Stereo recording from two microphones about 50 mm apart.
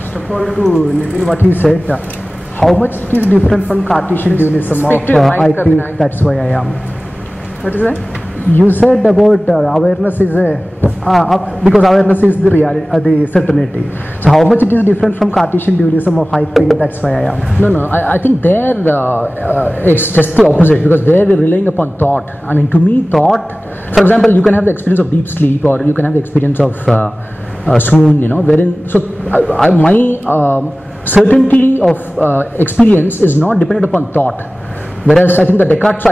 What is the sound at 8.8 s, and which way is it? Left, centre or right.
A man's voice, centre.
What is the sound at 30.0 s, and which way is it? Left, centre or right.
Speech, left.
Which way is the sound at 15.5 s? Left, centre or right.
Left.